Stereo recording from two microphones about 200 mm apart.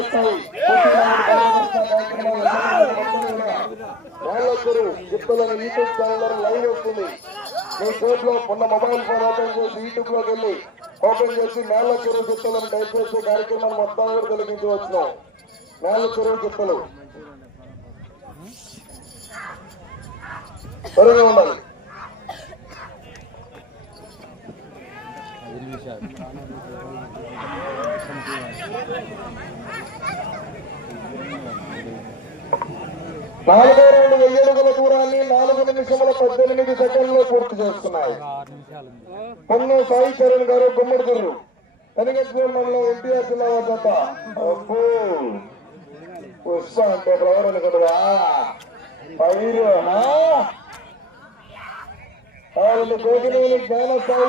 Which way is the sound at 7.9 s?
40° left (ahead or behind).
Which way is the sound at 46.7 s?
20° left (ahead or behind).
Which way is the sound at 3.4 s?
60° left (ahead or behind).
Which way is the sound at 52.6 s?
30° left (ahead or behind).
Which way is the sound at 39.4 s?
30° left (ahead or behind).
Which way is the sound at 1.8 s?
50° left (ahead or behind).